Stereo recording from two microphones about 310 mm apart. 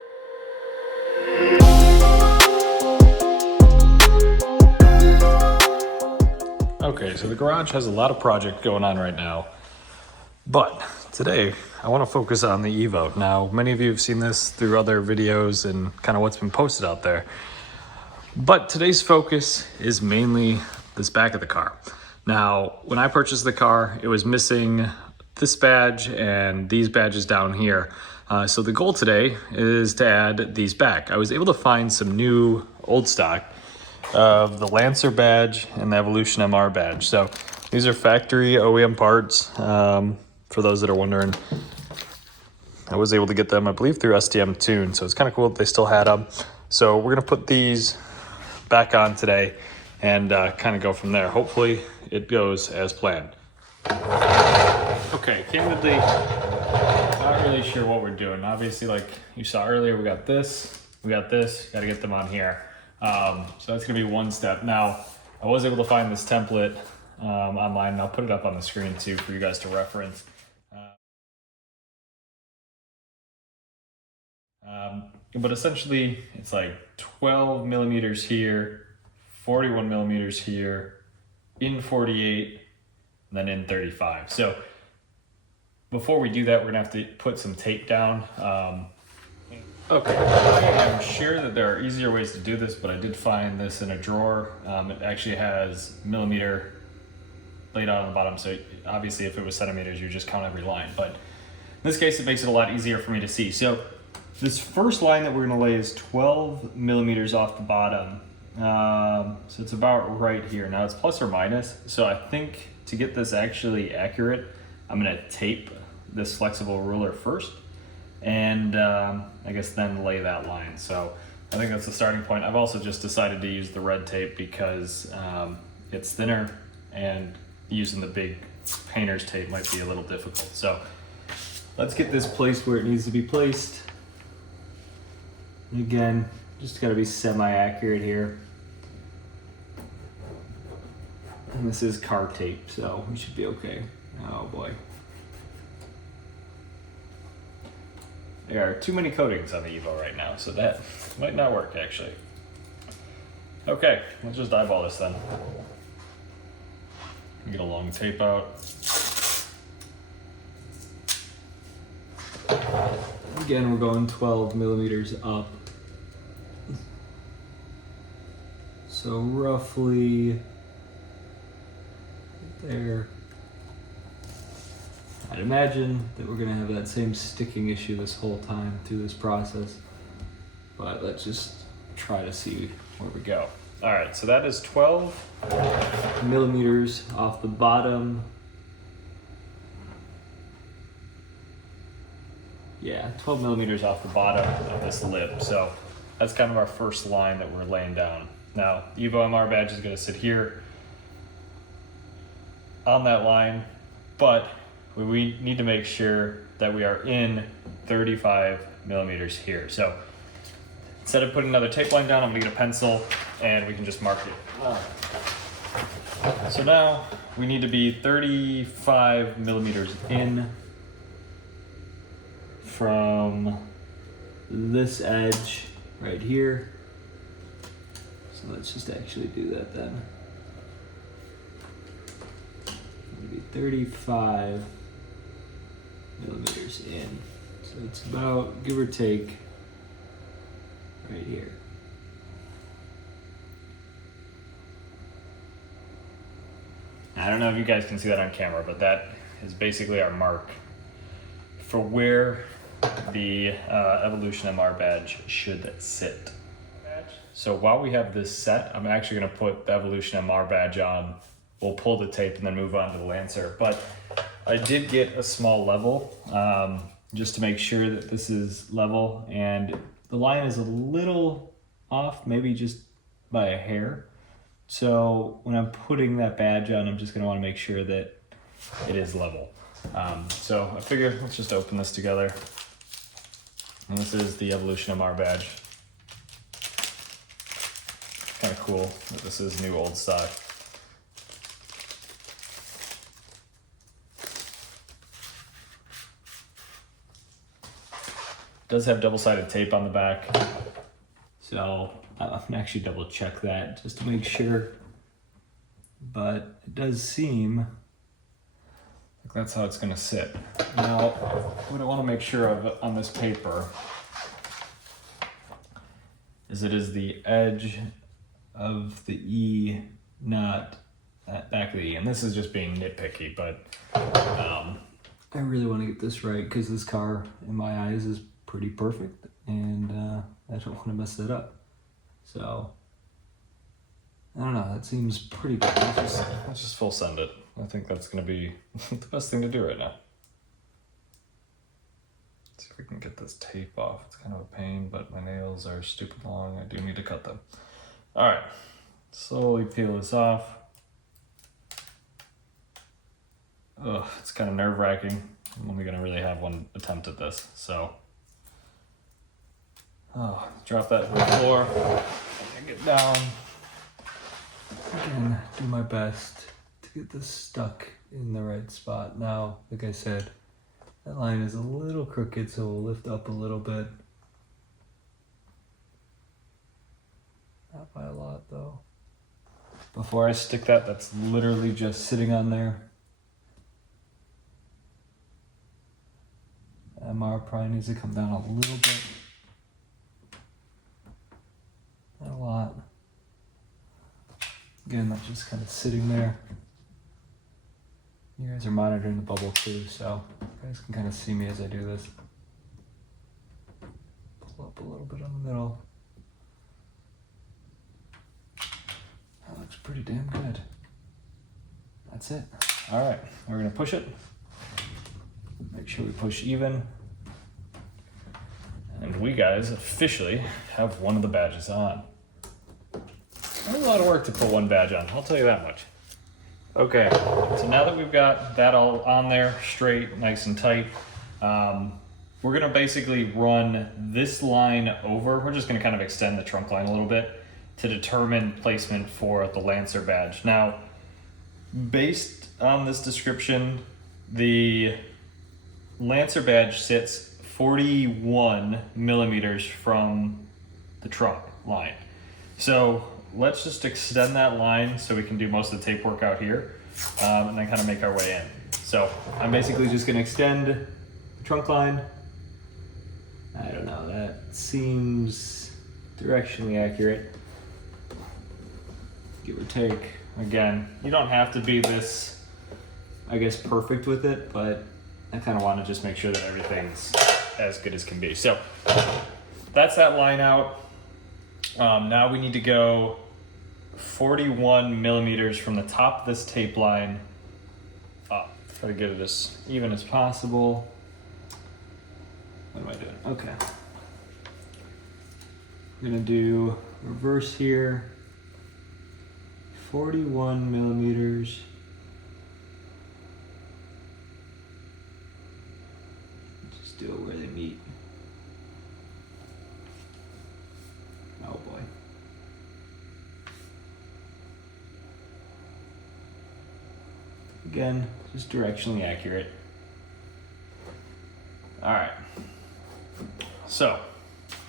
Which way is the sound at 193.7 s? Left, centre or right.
Right.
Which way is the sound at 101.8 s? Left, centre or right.
Right.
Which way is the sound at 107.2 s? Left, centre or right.
Right.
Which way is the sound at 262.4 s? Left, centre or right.
Right.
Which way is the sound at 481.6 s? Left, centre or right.
Right.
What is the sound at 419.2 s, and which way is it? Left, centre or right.
Speech, right.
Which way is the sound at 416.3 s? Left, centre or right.
Right.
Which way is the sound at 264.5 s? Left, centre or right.
Right.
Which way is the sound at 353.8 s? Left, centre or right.
Right.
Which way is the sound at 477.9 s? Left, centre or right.
Right.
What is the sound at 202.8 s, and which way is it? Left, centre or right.
Speech, right.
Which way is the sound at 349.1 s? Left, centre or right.
Right.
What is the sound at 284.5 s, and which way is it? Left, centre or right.
Speech, right.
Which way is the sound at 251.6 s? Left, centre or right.
Right.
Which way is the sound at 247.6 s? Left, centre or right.
Right.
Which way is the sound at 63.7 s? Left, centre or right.
Right.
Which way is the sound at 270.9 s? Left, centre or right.
Right.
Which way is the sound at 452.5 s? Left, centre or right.
Right.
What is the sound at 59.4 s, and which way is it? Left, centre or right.
Speech, right.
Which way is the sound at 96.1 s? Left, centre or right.
Right.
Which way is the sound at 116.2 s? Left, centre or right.
Right.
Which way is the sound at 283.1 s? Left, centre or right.
Centre.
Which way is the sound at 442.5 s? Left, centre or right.
Right.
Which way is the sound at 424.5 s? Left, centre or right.
Right.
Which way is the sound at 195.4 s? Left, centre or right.
Right.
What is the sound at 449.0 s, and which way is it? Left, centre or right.
Speech, right.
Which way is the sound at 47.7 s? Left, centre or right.
Centre.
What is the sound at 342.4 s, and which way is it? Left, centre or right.
Speech, right.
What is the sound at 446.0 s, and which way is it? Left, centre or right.
Speech, right.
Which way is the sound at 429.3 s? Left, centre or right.
Right.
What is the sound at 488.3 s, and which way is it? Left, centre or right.
Speech, right.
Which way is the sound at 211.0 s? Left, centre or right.
Right.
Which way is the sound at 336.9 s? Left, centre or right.
Right.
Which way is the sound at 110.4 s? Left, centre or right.
Right.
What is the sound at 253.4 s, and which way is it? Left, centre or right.
Speech, right.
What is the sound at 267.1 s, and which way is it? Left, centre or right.
Speech, right.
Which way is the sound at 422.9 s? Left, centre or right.
Centre.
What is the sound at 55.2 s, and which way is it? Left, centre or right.
Speech, right.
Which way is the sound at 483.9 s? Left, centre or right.
Right.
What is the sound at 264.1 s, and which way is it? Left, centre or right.
Dishes, right.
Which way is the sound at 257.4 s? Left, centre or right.
Right.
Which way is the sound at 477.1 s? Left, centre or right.
Right.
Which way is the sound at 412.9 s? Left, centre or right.
Right.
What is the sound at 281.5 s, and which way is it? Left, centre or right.
Speech, right.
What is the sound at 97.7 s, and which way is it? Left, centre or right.
Speech, right.